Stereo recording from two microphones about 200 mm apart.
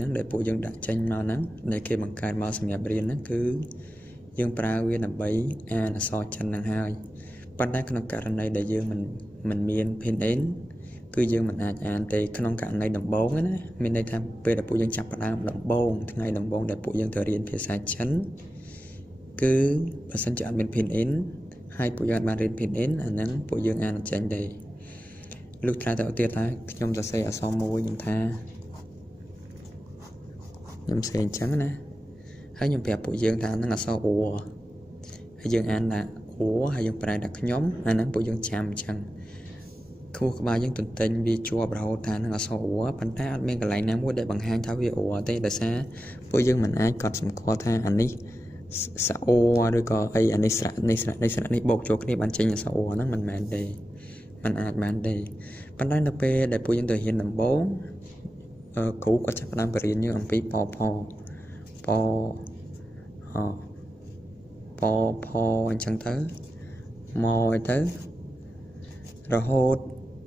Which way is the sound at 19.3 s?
10° left (ahead or behind).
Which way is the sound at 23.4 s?
10° left (ahead or behind).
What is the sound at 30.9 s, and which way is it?
Speech, 20° left (ahead or behind).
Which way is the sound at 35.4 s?
5° left (ahead or behind).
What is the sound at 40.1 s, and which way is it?
Speech, 5° left (ahead or behind).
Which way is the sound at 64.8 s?
10° left (ahead or behind).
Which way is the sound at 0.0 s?
5° left (ahead or behind).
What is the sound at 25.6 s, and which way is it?
Speech, 10° left (ahead or behind).